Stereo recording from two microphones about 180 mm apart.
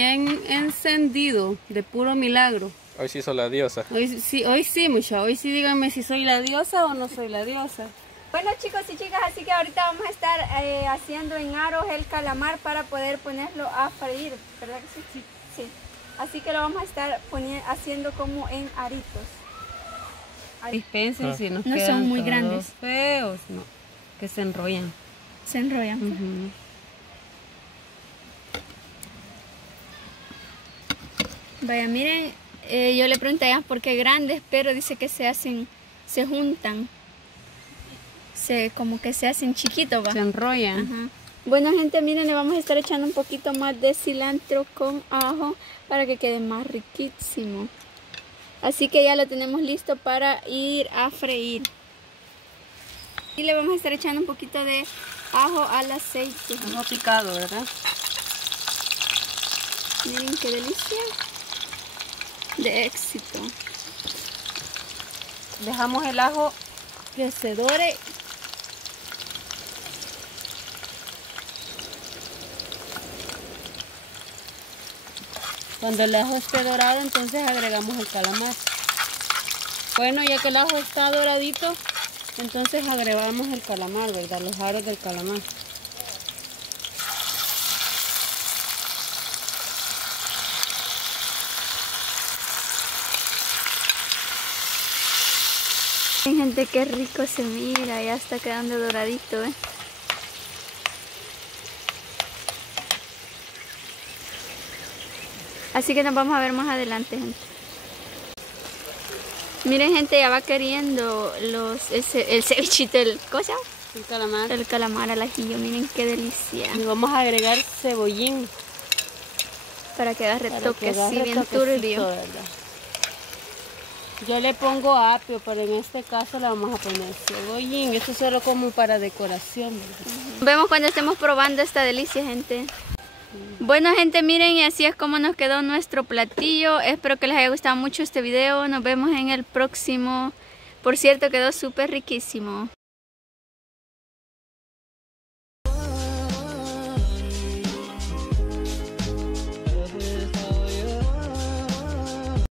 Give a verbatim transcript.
Bien encendido, de puro milagro. Hoy sí soy la diosa. Hoy sí, hoy sí, mucha. Hoy sí díganme si soy la diosa o no soy la diosa. Bueno, chicos y chicas, así que ahorita vamos a estar eh, haciendo en aros el calamar para poder ponerlo a freír, ¿verdad que sí? Sí. Sí. Así que lo vamos a estar poniendo, haciendo como en aritos. Dispensen ah. si nos no son muy grandes. Feos, no. Que se enrollan. Se enrollan. Uh-huh. Vaya, miren, eh, yo le pregunté a por qué grandes, pero dice que se hacen, se juntan, se como que se hacen chiquitos, ¿va? Se enrollan. Ajá. Bueno, gente, miren, le vamos a estar echando un poquito más de cilantro con ajo para que quede más riquísimo. Así que ya lo tenemos listo para ir a freír. Y le vamos a estar echando un poquito de ajo al aceite. Ajo picado, ¿verdad? Miren qué delicia. De éxito. Dejamos el ajo que se dore. Cuando el ajo esté dorado, entonces agregamos el calamar. Bueno, ya que el ajo está doradito, entonces agregamos el calamar, ¿verdad? Los aros del calamar. Gente, qué rico se mira, ya está quedando doradito, ¿eh? Así que nos vamos a ver más adelante, gente. Miren, gente, ya va queriendo los, el, el cevichito, el cosa, el calamar, el calamar al ajillo. Miren qué delicia. Y vamos a agregar cebollín para que agarre toque así bien turbio. ¿Verdad? Yo le pongo apio, pero en este caso le vamos a poner cebollín. Esto es solo como para decoración, ¿verdad? Uh-huh. Vemos cuando estemos probando esta delicia, gente. Bueno, gente, miren, y así es como nos quedó nuestro platillo. Espero que les haya gustado mucho este video. Nos vemos en el próximo. Por cierto, quedó súper riquísimo.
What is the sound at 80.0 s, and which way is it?
Speech, 35° right (ahead or behind).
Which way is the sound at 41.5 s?
20° right (ahead or behind).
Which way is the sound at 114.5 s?
10° right (ahead or behind).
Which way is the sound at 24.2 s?
35° left (ahead or behind).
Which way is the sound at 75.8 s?
35° right (ahead or behind).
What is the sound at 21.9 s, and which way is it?
Speech, 45° right (ahead or behind).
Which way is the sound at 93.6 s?
5° left (ahead or behind).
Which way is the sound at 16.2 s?
10° right (ahead or behind).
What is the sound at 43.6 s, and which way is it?
Speech, 25° right (ahead or behind).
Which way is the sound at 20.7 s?
35° left (ahead or behind).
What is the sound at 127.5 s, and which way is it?
Speech, 40° left (ahead or behind).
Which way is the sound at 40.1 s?
25° left (ahead or behind).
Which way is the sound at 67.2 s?
40° right (ahead or behind).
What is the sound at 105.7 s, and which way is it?
Speech, 5° left (ahead or behind).